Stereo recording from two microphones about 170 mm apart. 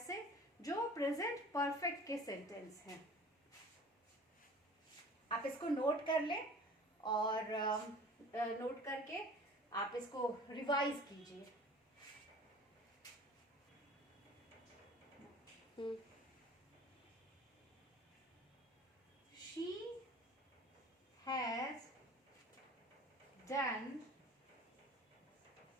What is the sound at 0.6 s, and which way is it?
A woman's voice, 20° left (ahead or behind).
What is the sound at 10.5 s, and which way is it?
A woman's voice, 25° left (ahead or behind).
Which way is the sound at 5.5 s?
30° left (ahead or behind).